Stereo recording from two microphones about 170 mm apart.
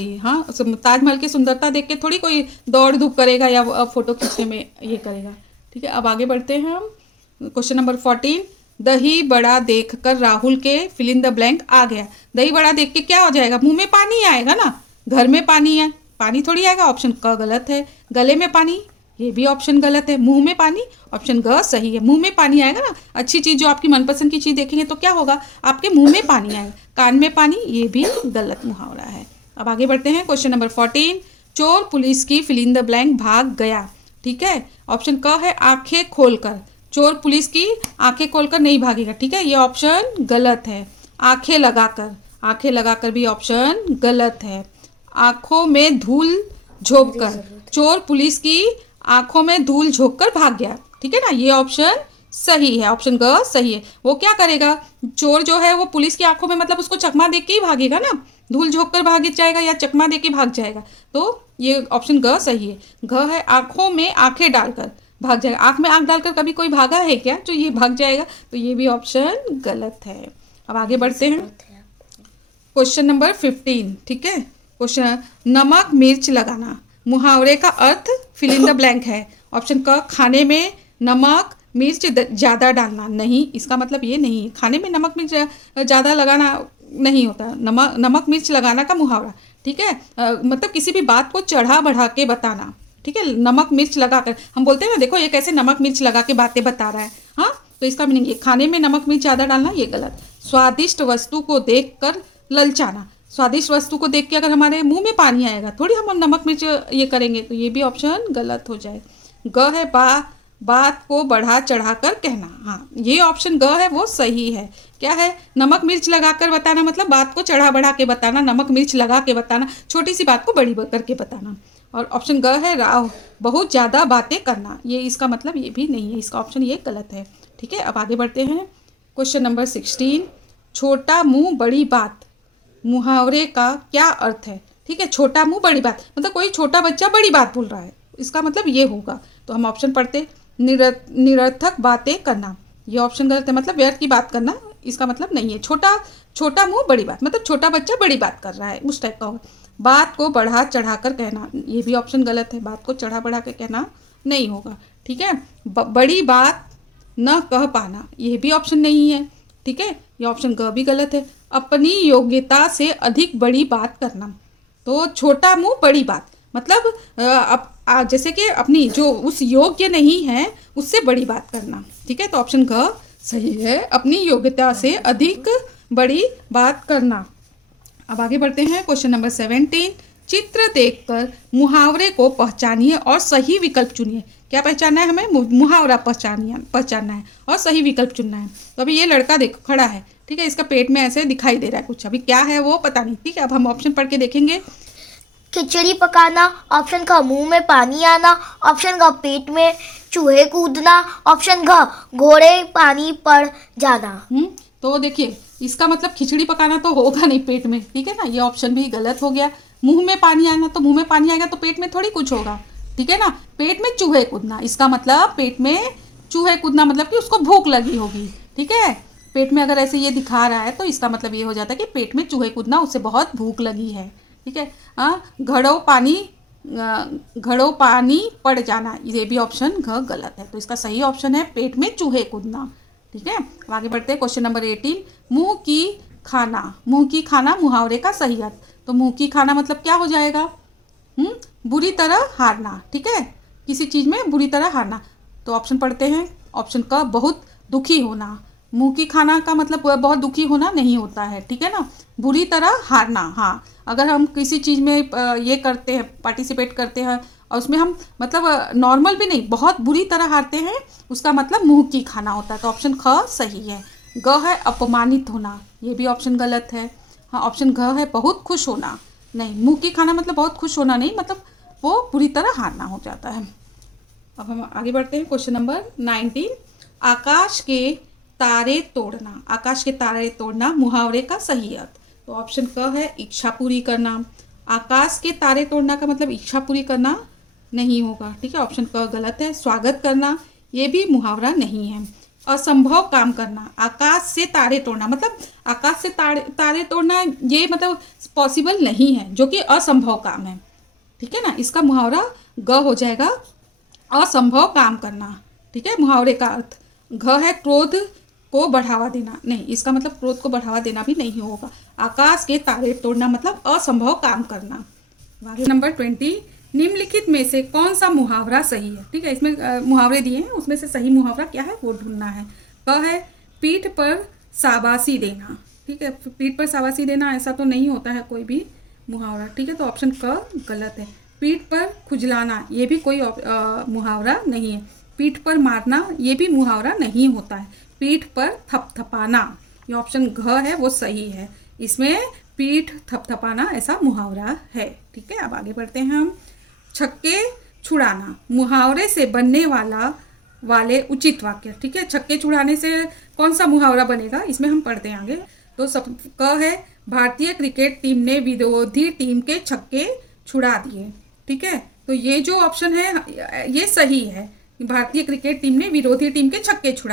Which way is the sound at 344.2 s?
90° right.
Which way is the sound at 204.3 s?
35° left (ahead or behind).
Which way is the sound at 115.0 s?
30° left (ahead or behind).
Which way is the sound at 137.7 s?
25° left (ahead or behind).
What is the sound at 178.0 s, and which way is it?
Speech, 45° left (ahead or behind).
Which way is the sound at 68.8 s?
35° left (ahead or behind).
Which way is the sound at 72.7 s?
35° left (ahead or behind).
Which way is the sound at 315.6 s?
85° right.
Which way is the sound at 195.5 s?
5° right (ahead or behind).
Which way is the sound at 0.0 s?
35° left (ahead or behind).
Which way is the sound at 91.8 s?
35° left (ahead or behind).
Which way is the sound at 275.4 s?
30° left (ahead or behind).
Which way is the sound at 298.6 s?
35° left (ahead or behind).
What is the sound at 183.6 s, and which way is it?
A woman's voice, 45° left (ahead or behind).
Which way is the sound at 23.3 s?
40° left (ahead or behind).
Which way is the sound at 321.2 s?
85° right.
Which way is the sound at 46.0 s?
35° left (ahead or behind).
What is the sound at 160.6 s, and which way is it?
Speech, 35° left (ahead or behind).